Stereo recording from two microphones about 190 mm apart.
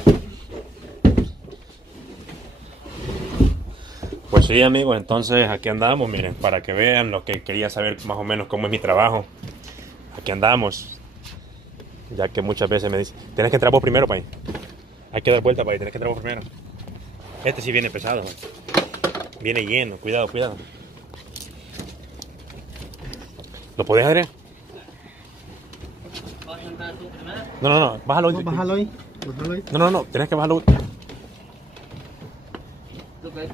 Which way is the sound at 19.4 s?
40° right (ahead or behind).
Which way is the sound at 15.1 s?
30° right (ahead or behind).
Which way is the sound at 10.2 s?
20° right (ahead or behind).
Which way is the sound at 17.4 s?
35° right (ahead or behind).